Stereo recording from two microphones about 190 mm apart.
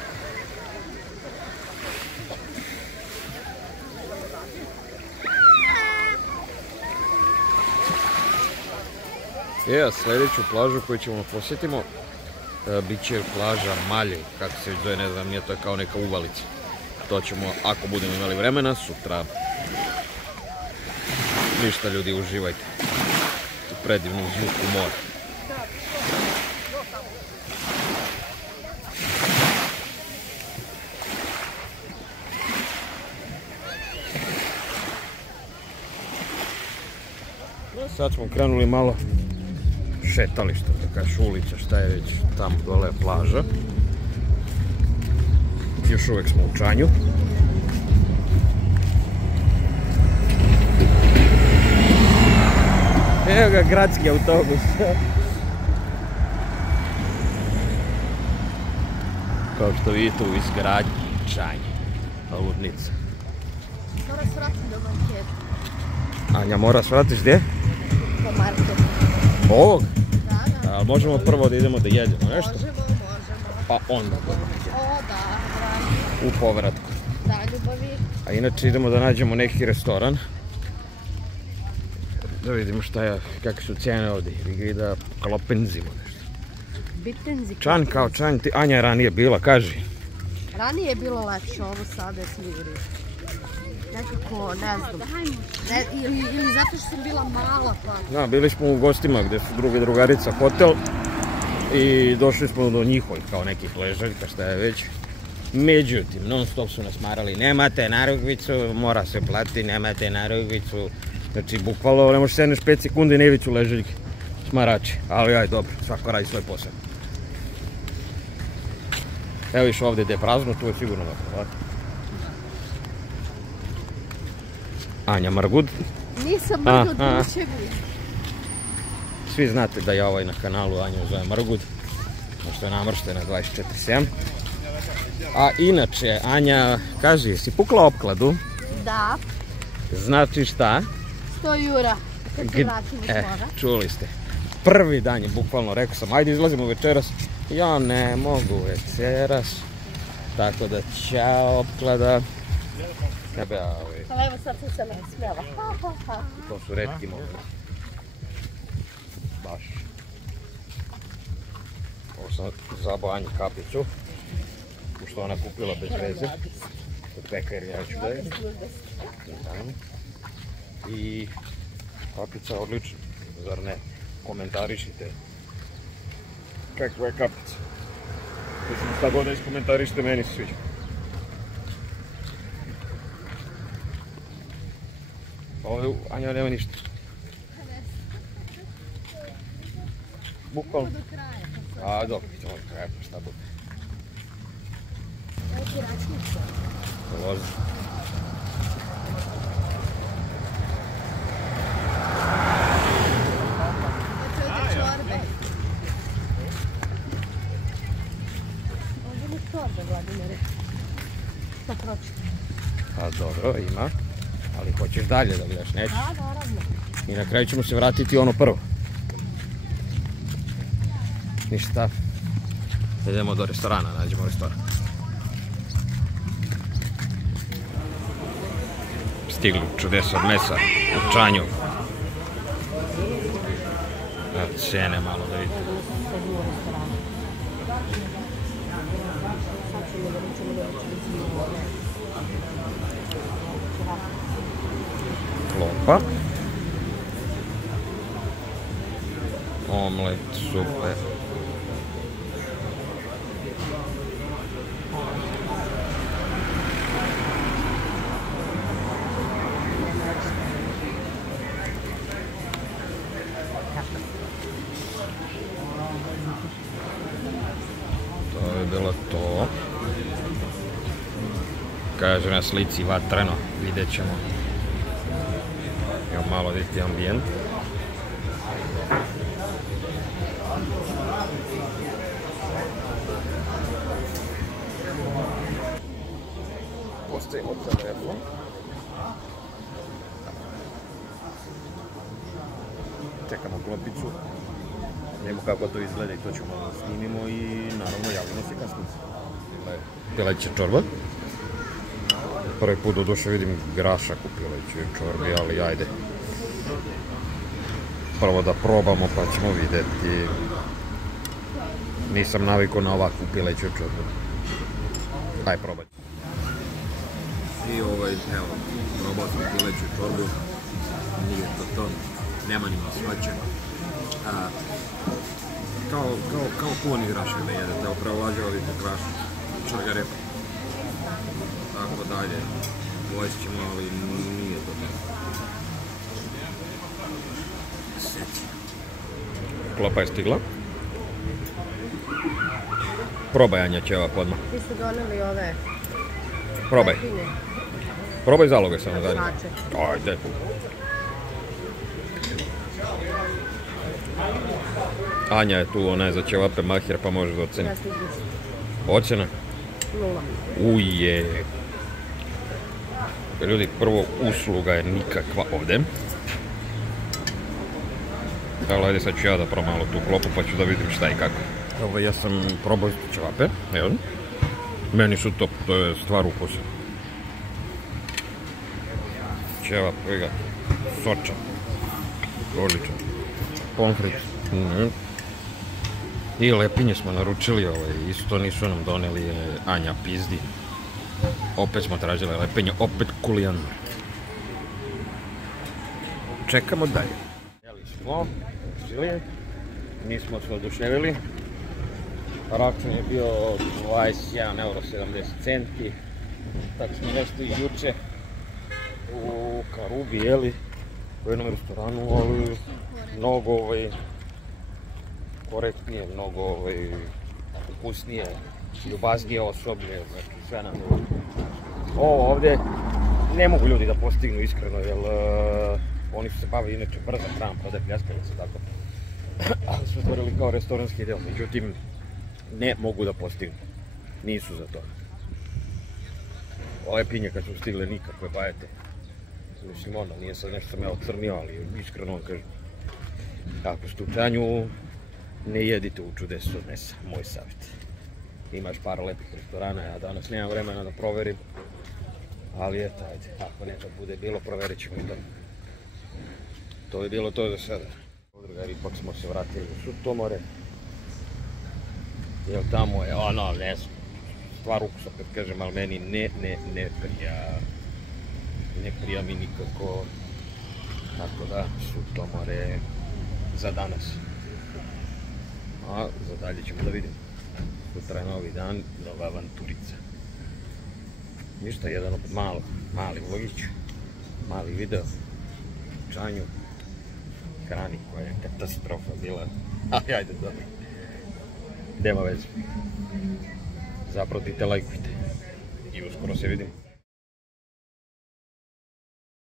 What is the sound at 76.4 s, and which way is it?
Speech, 15° left (ahead or behind).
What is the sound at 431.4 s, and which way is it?
Speech, 5° left (ahead or behind).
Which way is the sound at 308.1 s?
15° right (ahead or behind).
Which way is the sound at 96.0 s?
70° left (ahead or behind).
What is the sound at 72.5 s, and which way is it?
Speech, 65° left (ahead or behind).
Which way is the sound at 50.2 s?
55° right (ahead or behind).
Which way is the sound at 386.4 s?
5° right (ahead or behind).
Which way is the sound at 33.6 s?
55° left (ahead or behind).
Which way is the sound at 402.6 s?
20° left (ahead or behind).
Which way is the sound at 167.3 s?
5° left (ahead or behind).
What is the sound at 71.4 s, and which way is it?
Speech, 35° left (ahead or behind).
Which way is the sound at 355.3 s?
5° right (ahead or behind).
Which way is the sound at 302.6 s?
20° right (ahead or behind).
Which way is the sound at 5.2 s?
65° left (ahead or behind).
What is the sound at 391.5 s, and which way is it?
Speech, centre (ahead or behind).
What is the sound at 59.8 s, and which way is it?
Speech, centre (ahead or behind).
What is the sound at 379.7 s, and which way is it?
Speech, 5° right (ahead or behind).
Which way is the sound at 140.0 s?
5° right (ahead or behind).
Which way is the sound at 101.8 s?
20° left (ahead or behind).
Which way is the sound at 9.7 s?
5° right (ahead or behind).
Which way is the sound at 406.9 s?
30° left (ahead or behind).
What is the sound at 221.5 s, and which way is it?
Speech, 15° left (ahead or behind).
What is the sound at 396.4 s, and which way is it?
Speech, 15° right (ahead or behind).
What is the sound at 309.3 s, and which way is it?
Speech, 15° right (ahead or behind).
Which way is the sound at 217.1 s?
20° left (ahead or behind).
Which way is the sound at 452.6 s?
15° left (ahead or behind).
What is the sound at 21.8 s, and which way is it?
Speech, centre (ahead or behind).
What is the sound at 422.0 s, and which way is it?
Speech, 20° left (ahead or behind).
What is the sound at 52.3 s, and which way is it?
Vehicle, 5° right (ahead or behind).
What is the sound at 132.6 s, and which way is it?
Speech, 30° left (ahead or behind).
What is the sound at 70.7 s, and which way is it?
Speech, 30° left (ahead or behind).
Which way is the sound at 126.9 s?
Centre (ahead or behind).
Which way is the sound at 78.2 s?
15° left (ahead or behind).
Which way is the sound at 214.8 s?
15° left (ahead or behind).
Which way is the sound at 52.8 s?
15° left (ahead or behind).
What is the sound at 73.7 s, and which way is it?
Speech, 35° left (ahead or behind).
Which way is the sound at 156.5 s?
Centre (ahead or behind).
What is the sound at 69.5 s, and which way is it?
Speech, 20° left (ahead or behind).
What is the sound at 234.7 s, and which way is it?
Speech, centre (ahead or behind).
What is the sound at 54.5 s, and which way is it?
Speech, 35° left (ahead or behind).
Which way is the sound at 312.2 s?
15° right (ahead or behind).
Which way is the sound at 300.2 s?
20° right (ahead or behind).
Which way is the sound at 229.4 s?
Centre (ahead or behind).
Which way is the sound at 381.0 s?
5° right (ahead or behind).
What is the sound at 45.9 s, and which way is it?
Speech, 20° left (ahead or behind).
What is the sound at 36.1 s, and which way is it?
Waves, 35° left (ahead or behind).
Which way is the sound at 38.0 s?
10° left (ahead or behind).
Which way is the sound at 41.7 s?
20° left (ahead or behind).